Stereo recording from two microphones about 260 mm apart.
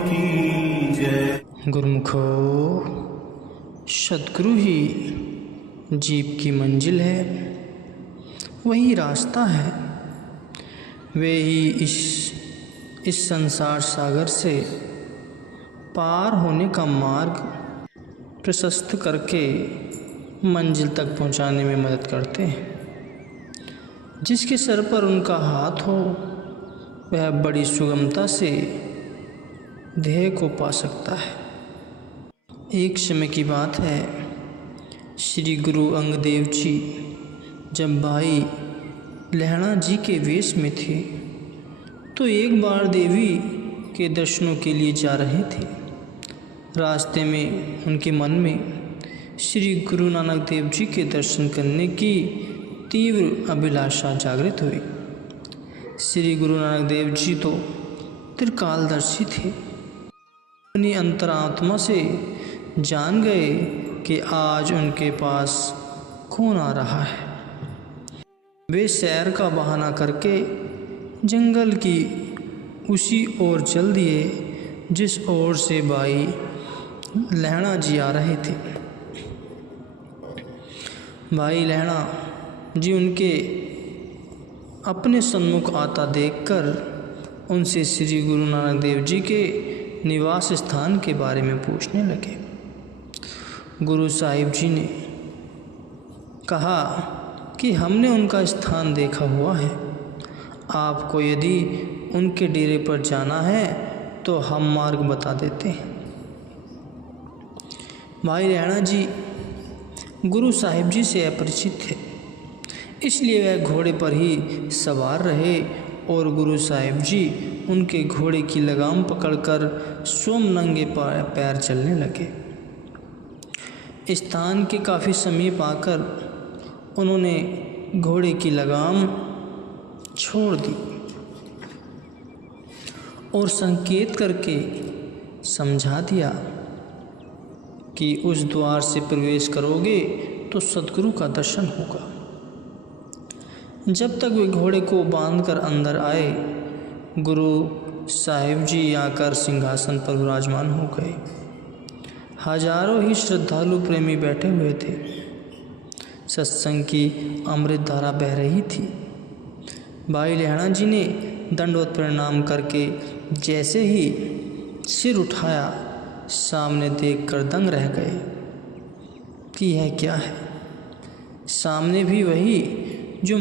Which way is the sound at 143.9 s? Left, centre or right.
Right.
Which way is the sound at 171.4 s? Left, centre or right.
Right.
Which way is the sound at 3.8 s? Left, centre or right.
Right.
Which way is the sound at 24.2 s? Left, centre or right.
Right.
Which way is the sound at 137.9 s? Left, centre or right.
Right.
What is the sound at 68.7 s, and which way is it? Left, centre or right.
A man's voice, right.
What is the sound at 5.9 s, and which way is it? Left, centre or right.
Speech, right.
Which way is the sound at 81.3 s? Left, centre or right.
Right.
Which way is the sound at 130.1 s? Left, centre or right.
Right.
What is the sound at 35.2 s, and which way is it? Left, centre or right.
A woman's voice, right.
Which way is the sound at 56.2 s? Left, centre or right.
Right.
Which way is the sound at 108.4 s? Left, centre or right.
Right.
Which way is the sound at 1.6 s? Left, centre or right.
Right.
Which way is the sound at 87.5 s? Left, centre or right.
Right.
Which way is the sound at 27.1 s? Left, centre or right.
Right.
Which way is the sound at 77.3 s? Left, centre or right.
Right.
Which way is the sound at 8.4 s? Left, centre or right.
Right.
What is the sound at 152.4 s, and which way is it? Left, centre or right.
A man's voice, right.